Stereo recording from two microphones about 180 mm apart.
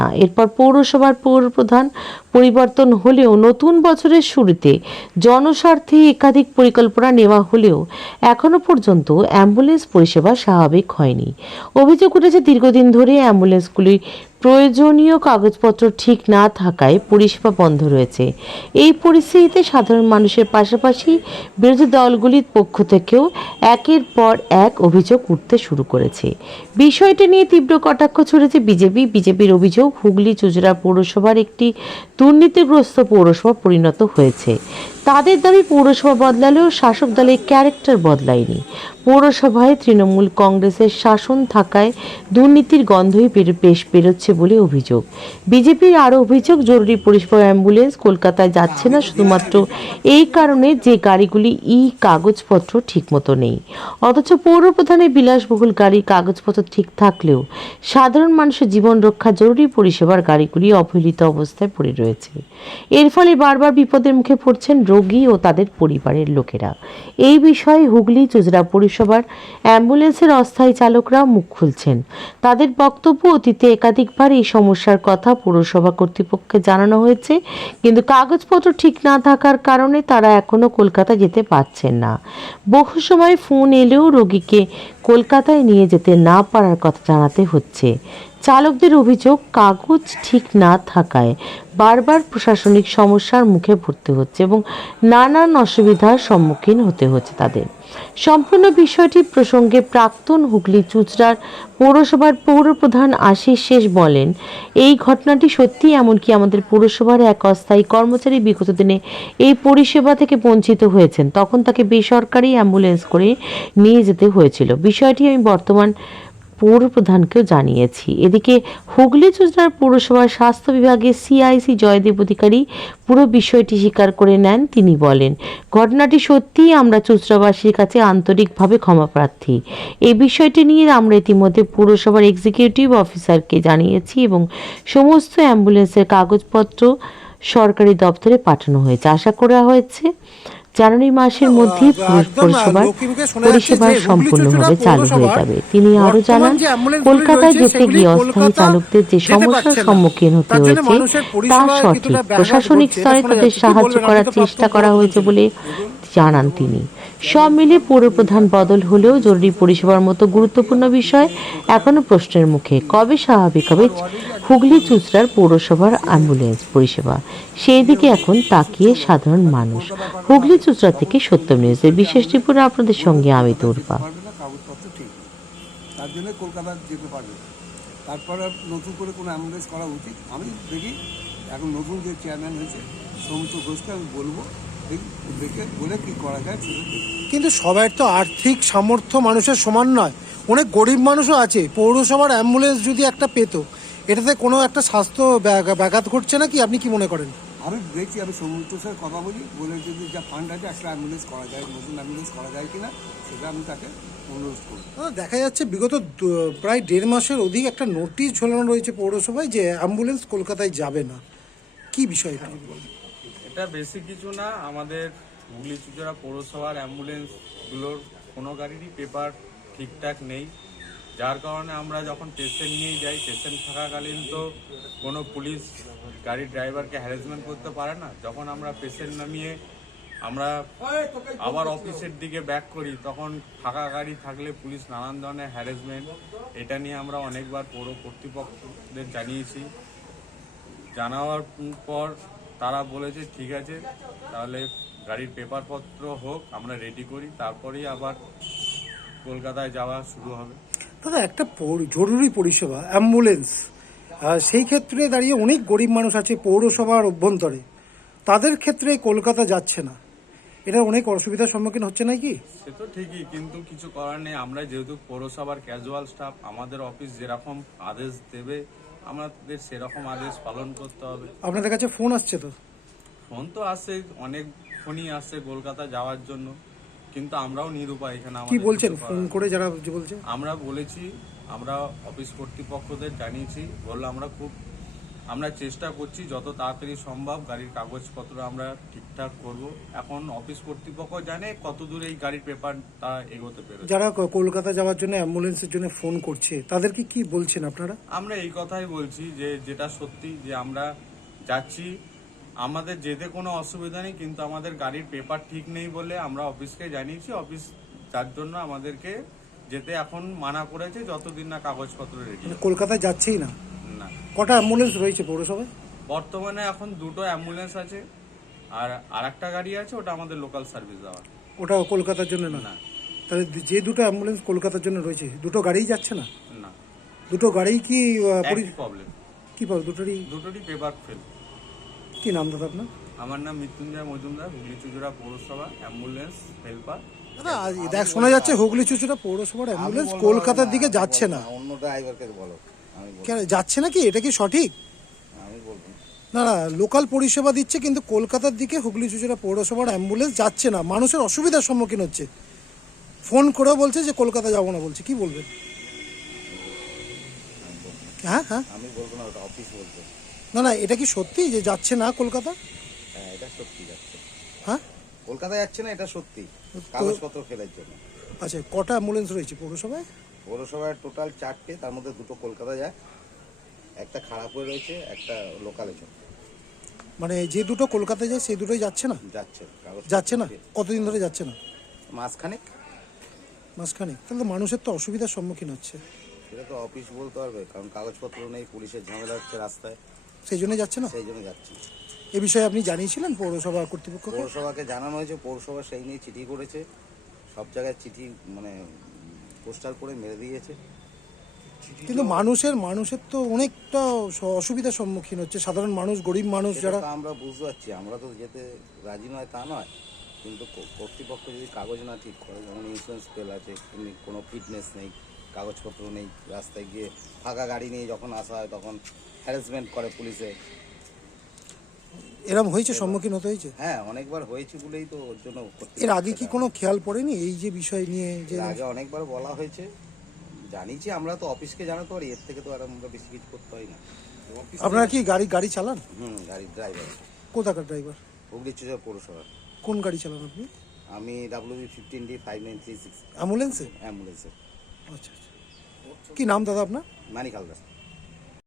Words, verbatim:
এরপর পৌরসভার পৌর প্রধান পরিবর্তন হলেও নতুন বছরের শুরুতে জনস্বার্থে একাধিক পরিকল্পনা নেওয়া হলেও এখনো পর্যন্ত অ্যাম্বুলেন্স পরিষেবা স্বাভাবিক হয়নি। অভিযোগ উঠেছে দীর্ঘদিন ধরে অ্যাম্বুলেন্সগুলি প্রয়োজনীয় কাগজপত্র ঠিক না থাকায় পরিষেবা বন্ধ রয়েছে। এই পরিস্থিতিতে সাধারণ মানুষের পাশাপাশি বিরোধী দলগুলির পক্ষ থেকেও একের পর এক অভিযোগ উঠতে শুরু করেছে। বিষয়টি নিয়ে তীব্র কটাক্ষ ছড়েছে বিজেপি। বিজেপির অভিযোগ, হুগলি চুঁচুড়া পৌরসভার একটি দুর্নীতিগ্রস্ত পৌরসভা পরিণত হয়েছে। তাদের দাবি, পৌরসভা বদলালেও শাসক দলের ক্যারেক্টার বদলায়নি। পৌরসভায় তৃণমূল কংগ্রেসের শাসন থাকায় দুর্নীতির গন্ধই বেশ বেরোচ্ছে বলে অভিযোগ। বিজেপির আরও অভিযোগ, জরুরি পরিষেবা অ্যাম্বুলেন্স কলকাতায় যাচ্ছে না শুধুমাত্র এই কারণে যে গাড়িগুলি ই কাগজপত্র ঠিকমতো নেই। অথচ পৌর প্রধানের বিলাসবহুল গাড়ির কাগজপত্র ঠিক থাকলেও সাধারণ মানুষের জীবন রক্ষা জরুরি পরিষেবার গাড়িগুলি অবহেলিত অবস্থায় পড়ে রয়েছে। এর ফলে বারবার বিপদের মুখে পড়ছেন রোগী ও তাদের পরিবারের লোকেরা। এই বিষয়ে হুগলি চুঁচুড়া পৌরসভার অ্যাম্বুলেন্সের অস্থায়ী চালকরা মুখ খুলছেন। তাদের বক্তব্য, অতীতে একাধিকবার এই সমস্যার কথা পৌরসভা কর্তৃপক্ষকে জানানো হয়েছে, কিন্তু কাগজপত্র ঠিক না থাকার কারণে তারা এখনো কলকাতা যেতে পারছেন না। বহু সময় ফোন এলেও রোগীকে কলকাতায় নিয়ে যেতে না পারার কথা জানাতে হচ্ছে। চালকদের অভিযোগ, কাগজ ঠিক না থাকায় বারবার প্রশাসনিক সমস্যার মুখে পড়তে হচ্ছে এবং নানান অসুবিধার সম্মুখীন হতে হচ্ছে তাদের। সম্পূর্ণ বিষয়টি প্রসঙ্গে প্রাক্তন হুগলি চুঁচুড়ার পৌরসভার পৌর প্রধান আশিস শেষ বলেন, এই ঘটনাটি সত্যি, এমনকি আমাদের পৌরসভার এক অস্থায়ী কর্মচারী বিগত দিনে এই পরিষেবা থেকে বঞ্চিত হয়েছেন। তখন তাকে বেসরকারি অ্যাম্বুলেন্স করে নিয়ে যেতে হয়েছিল। বিষয়টি আমি বর্তমান পৌর প্রধানকেও জানিয়েছি। এদিকে হুগলি চুঁচুড়ার পৌরসভার স্বাস্থ্য বিভাগের সিআইসি জয়দেব অধিকারী পুরো বিষয়টি স্বীকার করে নেন। তিনি বলেন, ঘটনাটি সত্যি, আমরা চুঁচুড়াবাসীর কাছে আন্তরিকভাবে ক্ষমাপ্রার্থী। এই বিষয়টি নিয়ে আমরা ইতিমধ্যে পৌরসভার এক্সিকিউটিভ অফিসারকে জানিয়েছি এবং সমস্ত অ্যাম্বুলেন্সের কাগজপত্র সরকারি দপ্তরে পাঠানো হয়েছে। আশা করা হয়েছে জানুয়ারি মাসের মধ্যেই পৌরসভার পরিষেবা সম্পূর্ণভাবে চালু হয়ে যাবে। তিনি আরো জানান, কলকাতায় যেতে গিয়ে অস্থায়ী চালকদের যে সমস্যার সম্মুখীন হতে হয়েছে তা সঠিক। প্রশাসনিক স্তরে তাদের সাহায্য করার চেষ্টা করা হয়েছে বলে জানান তিনি। সব মিলিয়ে পৌর প্রধান বদল হলেও জরুরি পরিষেবার মতো গুরুত্বপূর্ণ বিষয় এখনো প্রশ্নের মুখে। কবে স্বাভাবিক হবে হুগলি চুঁচুড়ার পৌরসভার অ্যাম্বুলেন্স পরিষেবা, সেই দিকে এখন তাকিয়ে সাধারণ মানুষ। হুগলি চুঁচুড়া থেকে সত্যম নিউজের বিশেষ রিপোর্ট আপনাদের সঙ্গে আমি তোরপা। তার জন্য কলকাতা যেতে পারবে, তারপরে নতুন করে কোনো অ্যাম্বুলেন্স করা উচিত। আমি দেখি এখন নতুন যে চেয়ারম্যান হয়েছে সৌমিত্র ঘোষকে আমি বলবো দেখে বলে কি করা যায়। কিন্তু সবাই তো আর্থিক সামর্থ্য মানুষের সমান নয়, অনেক গরিব মানুষও আছে। পৌরসভার অ্যাম্বুলেন্স যদি একটা পেত, এটাতে কোনো একটা স্বাস্থ্য ব্যাঘাত ঘটছে নাকি, আপনি কি মনে করেন? আমি দেখছি, আমি সৌমিত্র স্যার কথা বলি, বলে যদি যা ফান্ড আছে একটা অ্যাম্বুলেন্স করা যায়, নতুন অ্যাম্বুলেন্স করা যায় কিনা সেটা আমি তাকে অনুরোধ করি। দেখা যাচ্ছে বিগত প্রায় দেড় মাসের অধিক একটা নোটিশ ঝোলানো রয়েছে পৌরসভায় যে অ্যাম্বুলেন্স কলকাতায় যাবে না। কি বিষয় এটা? এটা বেশি কিছু না, আমাদের হুগলি চুঁচুড়া পৌরসভার অ্যাম্বুলেন্সগুলোর কোনো গাড়িরই পেপার ঠিকঠাক নেই, যার কারণে আমরা যখন পেশেন্ট নিয়ে যাই, পেশেন্ট থাকাকালীন তো কোনো পুলিশ গাড়ির ড্রাইভারকে হ্যারাসমেন্ট করতে পারে না। যখন আমরা পেশেন্ট নামিয়ে আমরা আবার অফিসের দিকে ব্যাক করি, তখন ফাঁকা গাড়ি থাকলে পুলিশ নানান ধরনের হ্যারাসমেন্ট, এটা নিয়ে আমরা অনেকবার পৌর কর্তৃপক্ষদের জানিয়েছি। জানাওয়ার পর তারা বলেছে ঠিক আছে তাহলে গাড়ির পেপারপত্র হোক, আমরা রেডি করি, তারপরেই আবার কলকাতায় যাওয়া শুরু হবে। দাদা একটা জরুরি পরিষেবা অ্যাম্বুলেন্স, সেই ক্ষেত্রে দাঁড়িয়ে অনেক গরিব মানুষ আছে পৌরসভার অভ্যন্তরে, তাদের ক্ষেত্রে কলকাতা যাচ্ছে না, এটা অনেক অসুবিধার সম্মুখীন হচ্ছে নাকি? সে তো ঠিকই, কিন্তু কিছু করার নেই। আমরা যেহেতু পৌরসভার ক্যাজুয়াল স্টাফ, আমাদের অফিস যেরকম আদেশ দেবে আমাদের সেরকম আদেশ পালন করতে হবে। আপনাদের কাছে ফোন আসছে তো? ফোন তো আসছে, অনেক ফোনই আসছে কলকাতা যাওয়ার জন্য, কিন্তু আমরাও নিরুপায়। এখানে কি বলছেন ফোন করে যারা বলছে? আমরা বলেছি, আমরা অফিস কর্তৃপক্ষদের জানিয়েছি, বললো আমরা খুব আমরা চেষ্টা করছি যত তাড়াতাড়ি সম্ভব গাড়ির কাগজপত্র আমরা ঠিকঠাক করব। এখন অফিস কর্তৃপক্ষ জানে কত দূর এই গাড়ির পেপারটা এগোতে পেরে। যারা কলকাতা যাওয়ার জন্য অ্যাম্বুলেন্সের জন্য ফোন করছে তাদেরকে কি বলছেন আপনারা? আমরা এই কথাই বলছি যে যেটা সত্যি, যে আমরা যাচ্ছি, আমাদের যেতে কোনো অসুবিধা নেই, কিন্তু আমাদের গাড়ির পেপার ঠিক নেই বলে আমরা অফিসকে জানিয়েছি। অফিস যার জন্য আমাদেরকে যেতে এখন মানা করেছে যতদিন না কাগজপত্র রেডি। কলকাতায় যাচ্ছেই না? না। কটা অ্যাম্বুলেন্স রয়েছে পৌরসভায়? বর্তমানে এখন দুটো অ্যাম্বুলেন্স আছে, আর আরেকটা গাড়ি আছে, ওটা আমাদের লোকাল সার্ভিস দেওয়া। ওটা কলকাতার জন্য না? তাহলে যে দুটো অ্যাম্বুলেন্স কলকাতার জন্য রয়েছে, দুটো গাড়িই যাচ্ছে না? না। দুটো গাড়ি কি প্রবলেম? কি প্রবলেম? দুটোরই দুটোরই পেপার ফেল। কি নাম দাদা আপনার? আমার নাম মৃত্যুঞ্জয় মজুমদার, হুগলি চুচুড়া পৌরসভা অ্যাম্বুলেন্স হেল্পার। দাদা দেখ শোনা যাচ্ছে হুগলি চুচুড়া পৌরসভার অ্যাম্বুলেন্স কলকাতার দিকে যাচ্ছে না, অন্য ড্রাইভারকে বলো। কেন যাচ্ছে না কি, এটা কি সঠিক? আমি বলবো না, না লোকাল পরিষেবা দিচ্ছে কিন্তু কলকাতার দিকে হুগলি চুচুড়া পৌরসভার অ্যাম্বুলেন্স যাচ্ছে না, মানুষের অসুবিধার সম্মুখীন হচ্ছে। ফোন করেও বলছে যে কলকাতা যাবো না বলছে, কি বলবেন? হ্যাঁ হ্যাঁ আমি বলবো না, ওটা অফিস বলছে। না না এটা কি সত্যি যে যাচ্ছে না কলকাতা? হ্যাঁ এটা সত্যি যাচ্ছে। হ্যাঁ কলকাতা যাচ্ছে না, এটা সত্যি, কাগজপত্র ফেলার জন্য। আচ্ছা কটা অ্যাম্বুলেন্স রয়েছে পৌরসভায়? পৌরসভায় টোটাল চারটে, তার মধ্যে দুটো কলকাতা যায়, একটা খারাপ হয়ে রয়েছে, একটা লোকালে চলে। মানে যে দুটো কলকাতা যায় সেই দুটোই যাচ্ছে না? যাচ্ছে। যাচ্ছে না? কতদিন ধরে যাচ্ছে না? মাসখানেক। মাসখানেক? তাহলে মানুষের তো অসুবিধার সম্মুখীন হচ্ছে। সেটা তো অফিস বলতে পারবে, কারণ কাগজপত্র নেই, পুলিশের ঝামেলা হচ্ছে রাস্তায়, সেই জন্য যাচ্ছে না? সেই জন্য যাচ্ছে। এ বিষয়ে আপনি জানিয়েছিলেন পৌরসভা কর্তৃপক্ষ? পৌরসভাকে জানানো হয়েছে, পৌরসভা সেই নিয়ে চিঠি করেছে, সব জায়গায় চিঠি মানে পোস্টার করে মেরে দিয়েছে। কিন্তু মানুষের মানুষের তো অনেকটা অসুবিধার সম্মুখীন হচ্ছে, সাধারণ মানুষ, গরিব মানুষ যারা। আমরা বুঝতে পারছি, আমরা তো যেতে রাজি নয় তা নয়, কিন্তু কর্তৃপক্ষ যদি কাগজ না ঠিক করে, যেমন ইন্স্যুরেন্স ফেল আছে, কোনো ফিটনেস নেই, কাগজপত্র নেই, রাস্তায় গিয়ে ফাঁকা গাড়ি নিয়ে যখন আসা হয় তখন হ্যারাসমেন্ট করে পুলিশে। এরকম হয়েছে, সম্মুখীন হতে হয়েছে? হ্যাঁ অনেকবার হয়েছে বলেই তো ওর জন্য। এর আগে কি কোনো খেয়াল পড়েনি এই যে বিষয় নিয়ে? যে আগে অনেকবার বলা হয়েছে, জানিয়েছি, আমরা তো অফিসকে জানাতে পারি, এর থেকে তো আর আমরা বেশি কিছু করতে হয় না। আপনারা কি গাড়ি গাড়ি চালান? হুম গাড়ির ড্রাইভার। কোথাকার ড্রাইভার? হুগলি চুচুড়া পৌরসভা। কোন গাড়ি চালান আপনি? আমি W B fifteen D five nine three six. অ্যাম্বুলেন্সে? অ্যাম্বুলেন্সে। আচ্ছা আচ্ছা। কি নাম দাদা আপনার? মানিক হালদার।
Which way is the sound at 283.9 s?
15° right (ahead or behind).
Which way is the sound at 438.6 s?
15° right (ahead or behind).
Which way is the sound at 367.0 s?
Centre (ahead or behind).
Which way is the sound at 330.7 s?
10° right (ahead or behind).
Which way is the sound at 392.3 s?
Centre (ahead or behind).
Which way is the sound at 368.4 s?
Centre (ahead or behind).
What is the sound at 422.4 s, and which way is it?
Speech, centre (ahead or behind).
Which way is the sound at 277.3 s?
10° right (ahead or behind).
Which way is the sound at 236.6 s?
10° right (ahead or behind).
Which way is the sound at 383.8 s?
Centre (ahead or behind).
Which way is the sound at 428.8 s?
15° right (ahead or behind).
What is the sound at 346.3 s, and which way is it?
Speech, centre (ahead or behind).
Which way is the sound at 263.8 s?
10° right (ahead or behind).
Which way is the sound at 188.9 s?
25° right (ahead or behind).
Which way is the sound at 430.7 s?
10° right (ahead or behind).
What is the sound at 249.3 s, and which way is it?
Speech, 10° right (ahead or behind).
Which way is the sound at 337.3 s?
Centre (ahead or behind).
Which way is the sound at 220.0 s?
10° right (ahead or behind).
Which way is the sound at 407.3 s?
15° right (ahead or behind).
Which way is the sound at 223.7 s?
15° right (ahead or behind).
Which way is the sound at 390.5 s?
Centre (ahead or behind).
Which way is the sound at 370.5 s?
15° right (ahead or behind).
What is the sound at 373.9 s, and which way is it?
Speech, 15° right (ahead or behind).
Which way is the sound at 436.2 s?
10° right (ahead or behind).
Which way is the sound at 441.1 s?
15° right (ahead or behind).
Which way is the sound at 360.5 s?
Centre (ahead or behind).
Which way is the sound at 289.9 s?
10° right (ahead or behind).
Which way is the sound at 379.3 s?
15° right (ahead or behind).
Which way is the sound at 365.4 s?
10° right (ahead or behind).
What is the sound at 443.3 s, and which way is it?
Speech, centre (ahead or behind).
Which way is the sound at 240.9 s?
10° right (ahead or behind).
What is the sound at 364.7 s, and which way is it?
Speech, centre (ahead or behind).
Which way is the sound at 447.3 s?
15° right (ahead or behind).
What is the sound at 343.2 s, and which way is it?
Speech, centre (ahead or behind).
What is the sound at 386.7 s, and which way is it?
Speech, 15° right (ahead or behind).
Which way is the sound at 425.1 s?
20° right (ahead or behind).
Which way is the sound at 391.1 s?
15° right (ahead or behind).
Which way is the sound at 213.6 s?
10° right (ahead or behind).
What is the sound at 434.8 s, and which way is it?
Speech, centre (ahead or behind).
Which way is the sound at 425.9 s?
Centre (ahead or behind).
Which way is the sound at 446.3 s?
Centre (ahead or behind).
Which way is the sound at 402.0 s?
Centre (ahead or behind).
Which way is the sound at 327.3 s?
10° right (ahead or behind).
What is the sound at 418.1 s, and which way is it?
Speech, 40° right (ahead or behind).